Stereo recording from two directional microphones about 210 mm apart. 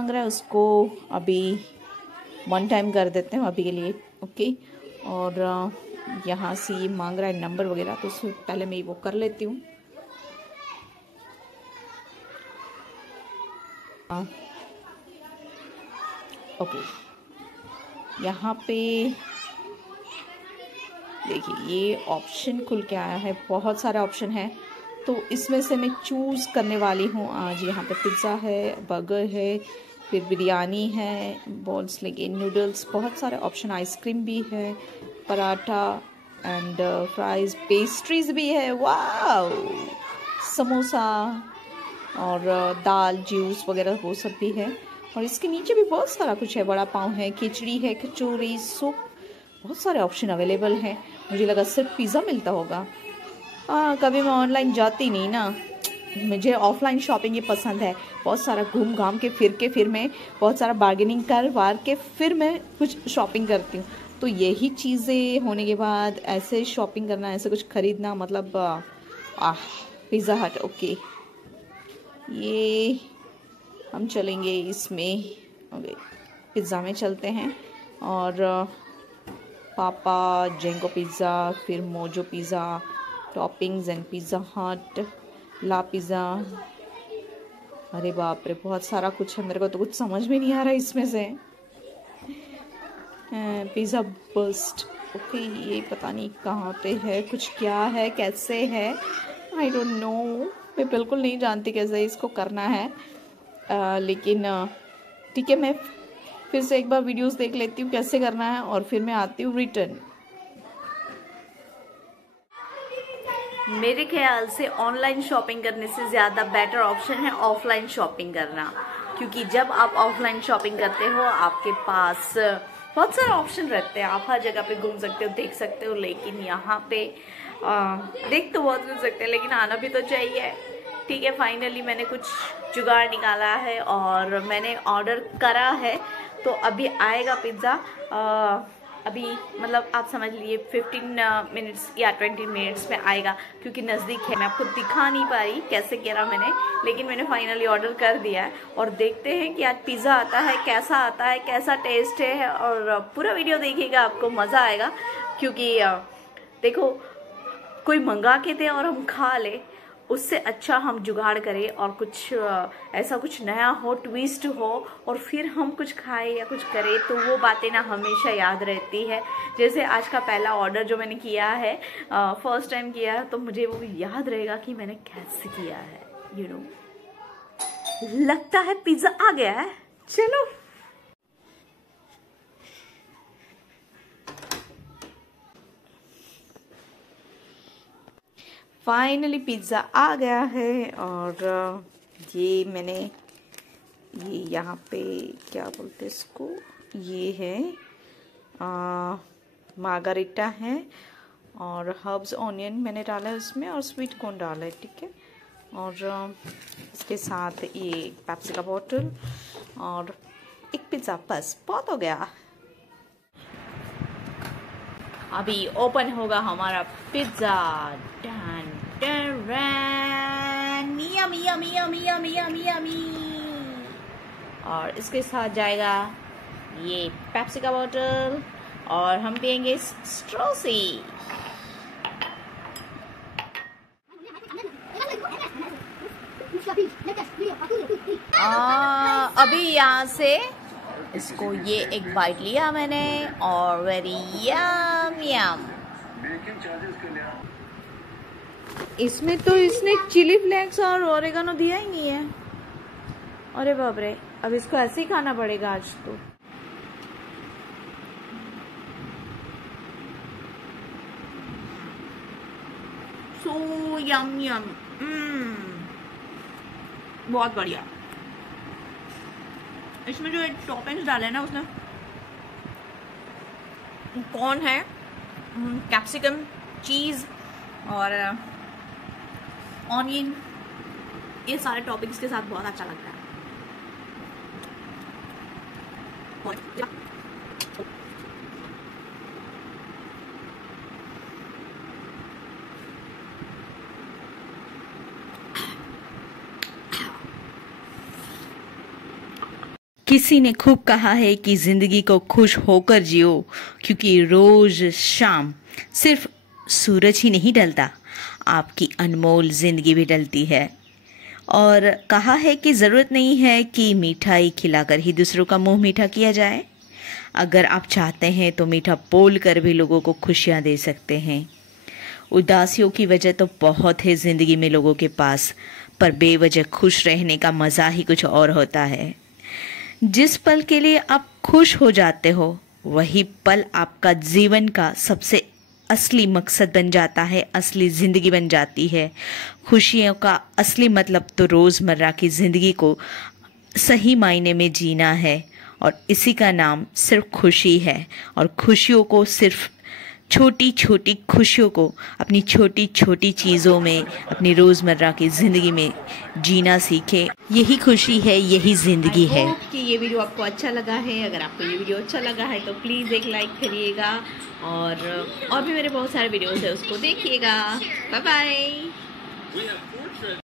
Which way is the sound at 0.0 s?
5° right (ahead or behind).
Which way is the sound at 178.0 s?
5° right (ahead or behind).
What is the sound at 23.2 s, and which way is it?
A woman's voice, centre (ahead or behind).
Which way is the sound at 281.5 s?
Centre (ahead or behind).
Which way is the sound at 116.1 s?
Centre (ahead or behind).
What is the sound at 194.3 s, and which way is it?
Speech, 5° right (ahead or behind).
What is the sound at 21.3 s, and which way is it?
Speech, centre (ahead or behind).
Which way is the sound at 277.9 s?
Centre (ahead or behind).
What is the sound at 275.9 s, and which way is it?
A woman's voice, centre (ahead or behind).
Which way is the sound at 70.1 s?
Centre (ahead or behind).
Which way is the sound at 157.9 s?
Centre (ahead or behind).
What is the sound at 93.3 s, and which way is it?
A woman's voice, centre (ahead or behind).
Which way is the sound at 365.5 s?
Centre (ahead or behind).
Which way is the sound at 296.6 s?
Centre (ahead or behind).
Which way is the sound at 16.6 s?
Centre (ahead or behind).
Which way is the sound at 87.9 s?
Centre (ahead or behind).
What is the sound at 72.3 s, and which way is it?
Speech, centre (ahead or behind).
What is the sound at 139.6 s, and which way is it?
A woman's voice, centre (ahead or behind).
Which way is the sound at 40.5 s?
Centre (ahead or behind).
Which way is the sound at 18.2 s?
Centre (ahead or behind).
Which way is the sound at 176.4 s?
Centre (ahead or behind).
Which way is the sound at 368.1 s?
5° right (ahead or behind).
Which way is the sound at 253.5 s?
5° left (ahead or behind).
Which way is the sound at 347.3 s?
50° left (ahead or behind).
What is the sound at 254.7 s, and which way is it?
A woman's voice, 10° left (ahead or behind).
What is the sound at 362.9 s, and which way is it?
A woman's voice, centre (ahead or behind).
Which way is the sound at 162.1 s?
Centre (ahead or behind).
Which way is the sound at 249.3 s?
5° right (ahead or behind).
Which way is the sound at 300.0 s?
50° left (ahead or behind).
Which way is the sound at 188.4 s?
Centre (ahead or behind).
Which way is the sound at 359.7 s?
5° right (ahead or behind).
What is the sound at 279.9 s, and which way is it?
A woman's voice, 5° left (ahead or behind).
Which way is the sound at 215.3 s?
Centre (ahead or behind).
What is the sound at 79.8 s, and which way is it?
Speech, centre (ahead or behind).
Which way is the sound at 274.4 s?
Centre (ahead or behind).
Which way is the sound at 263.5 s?
10° right (ahead or behind).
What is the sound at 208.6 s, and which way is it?
A woman's voice, 5° left (ahead or behind).